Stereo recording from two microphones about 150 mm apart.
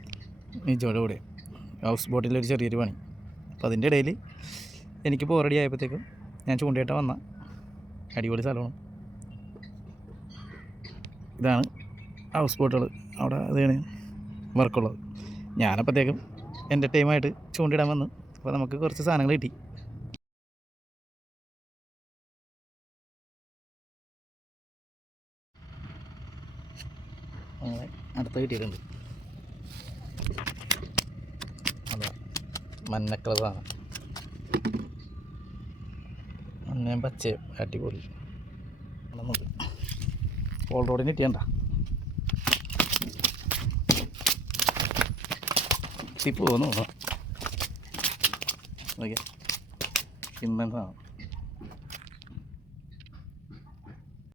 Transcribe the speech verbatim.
ഈ ജോലൂടെ ഹൗസ് ബോട്ടിലൊരു ചെറിയൊരു പണി. അപ്പോൾ അതിൻ്റെ ഇടയിൽ എനിക്ക് പോറടി ആയപ്പോഴത്തേക്കും ഞാൻ ചൂണ്ടയിട്ട വന്ന അടിപൊളി സ്ഥലമാണ്. ഇതാണ് ഹൗസ് ബോട്ടുകൾ. അവിടെ അതാണ് വർക്കുള്ളത്. ഞാനപ്പോഴത്തേക്കും എൻ്റെ ടൈമായിട്ട് ചൂണ്ടിടാൻ വന്നു. അപ്പോൾ നമുക്ക് കുറച്ച് സാധനങ്ങൾ കിട്ടി. അങ്ങനെ അടുത്ത കിട്ടിയിട്ടുണ്ട്. അതാ മഞ്ഞക്കളർ സാധനം, മഞ്ഞയും പച്ചയും അടിപൊളി. നമുക്ക് പോൾ റോഡിന് കിട്ടിയണ്ട ടിപ്പ് പോകുന്നു. ഓക്കെ, ഇന്നലെ സാധനം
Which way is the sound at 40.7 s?
15° left (ahead or behind).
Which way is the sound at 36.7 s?
5° left (ahead or behind).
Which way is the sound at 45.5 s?
40° right (ahead or behind).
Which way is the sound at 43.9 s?
25° left (ahead or behind).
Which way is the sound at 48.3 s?
10° left (ahead or behind).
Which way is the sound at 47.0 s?
10° right (ahead or behind).